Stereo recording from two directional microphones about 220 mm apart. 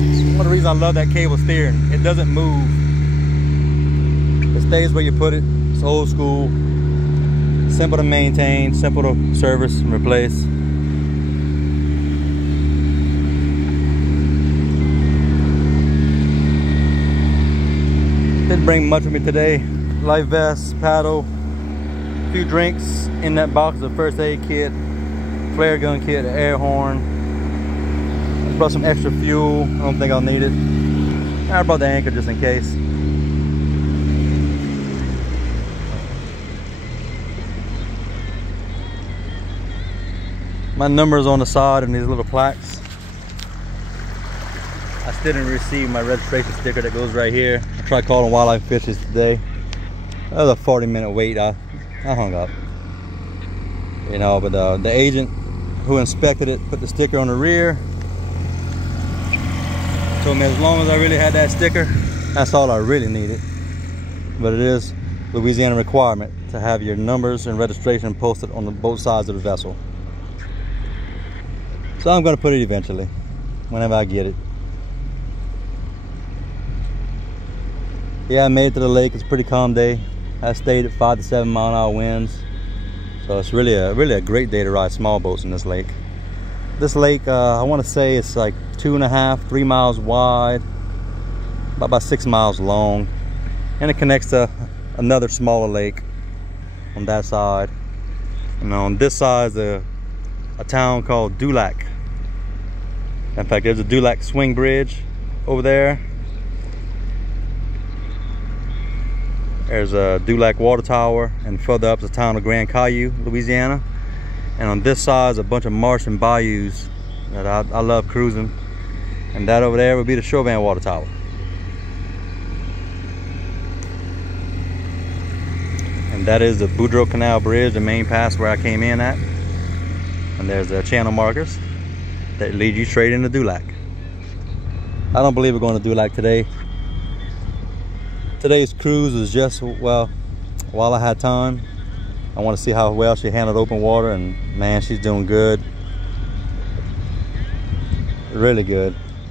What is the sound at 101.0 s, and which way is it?
Speech, 5° right (ahead or behind).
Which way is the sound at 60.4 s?
30° left (ahead or behind).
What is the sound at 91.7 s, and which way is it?
Speech, 15° right (ahead or behind).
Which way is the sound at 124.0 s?
35° left (ahead or behind).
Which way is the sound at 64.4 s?
20° right (ahead or behind).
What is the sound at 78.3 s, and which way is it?
Speech, 15° right (ahead or behind).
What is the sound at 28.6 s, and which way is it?
Speech, 15° right (ahead or behind).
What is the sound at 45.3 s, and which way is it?
Speech, 10° right (ahead or behind).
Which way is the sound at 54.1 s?
25° right (ahead or behind).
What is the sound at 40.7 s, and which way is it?
A man's voice, 20° right (ahead or behind).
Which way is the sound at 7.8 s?
20° right (ahead or behind).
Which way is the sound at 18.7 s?
25° right (ahead or behind).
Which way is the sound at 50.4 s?
15° right (ahead or behind).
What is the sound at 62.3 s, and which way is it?
Speech, 15° right (ahead or behind).